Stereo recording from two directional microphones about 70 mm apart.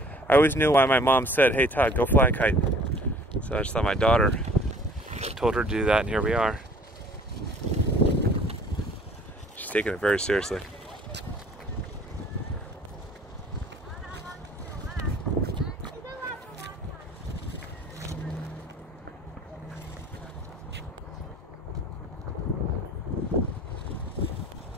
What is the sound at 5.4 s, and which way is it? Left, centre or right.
Speech, centre.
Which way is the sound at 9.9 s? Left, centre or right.
Centre.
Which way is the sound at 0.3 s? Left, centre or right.
Left.